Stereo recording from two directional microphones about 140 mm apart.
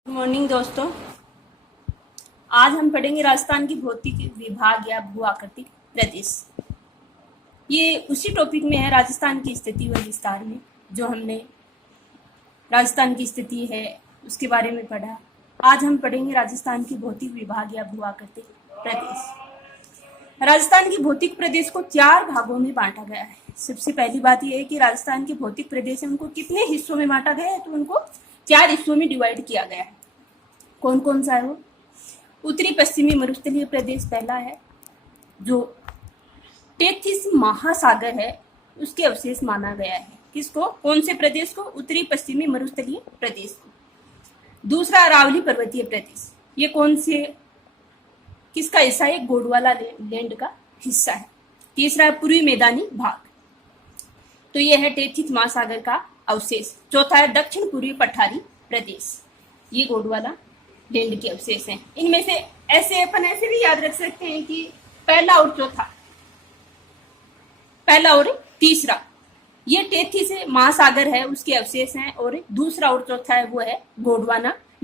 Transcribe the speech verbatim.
Good morning दोस्तों, आज हम पढ़ेंगे राजस्थान की भौतिक विभाग या भू आकृति प्रदेश। ये उसी टॉपिक में है, राजस्थान की स्थिति व विस्तार में। जो हमने राजस्थान की स्थिति है उसके बारे में पढ़ा, आज हम पढ़ेंगे राजस्थान की भौतिक विभाग या भू आकृति प्रदेश। राजस्थान की भौतिक प्रदेश को चार भागों में बांटा गया है। सबसे पहली बात यह है कि राजस्थान के भौतिक प्रदेश उनको कितने हिस्सों में बांटा गया है, तो उनको चार हिस्सों में डिवाइड किया गया है। कौन कौन सा है वो? उत्तरी पश्चिमी मरुस्थलीय प्रदेश पहला है, जो तैंतीस महासागर है उसके अवशेष माना गया है। किसको? कौन से प्रदेश को? उत्तरी पश्चिमी मरुस्थलीय प्रदेश को। दूसरा अरावली पर्वतीय प्रदेश, ये कौन से किसका हिस्सा है? गोंडवाना लैंड का हिस्सा है। तीसरा है पूर्वी मैदानी भाग, तो यह है तैंतीस महासागर का अवशेष। चौथा है दक्षिण पूर्वी पठारी प्रदेश, ये गोंडवाना लैंड के अवशेष हैं। इनमें से ऐसे अपन ऐसे भी याद रख सकते हैं कि पहला और चौथा, पहला और तीसरा, ये तैंतीस महासागर है उसके अवशेष हैं, और दूसरा और चौथा है वो है गोंडवाना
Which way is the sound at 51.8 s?
20° left (ahead or behind).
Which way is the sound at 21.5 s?
40° left (ahead or behind).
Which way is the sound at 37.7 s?
20° left (ahead or behind).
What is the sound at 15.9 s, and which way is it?
A woman's voice, 30° left (ahead or behind).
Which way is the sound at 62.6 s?
20° left (ahead or behind).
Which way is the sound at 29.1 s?
30° left (ahead or behind).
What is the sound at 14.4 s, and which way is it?
A woman's voice, 30° left (ahead or behind).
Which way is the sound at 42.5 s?
20° left (ahead or behind).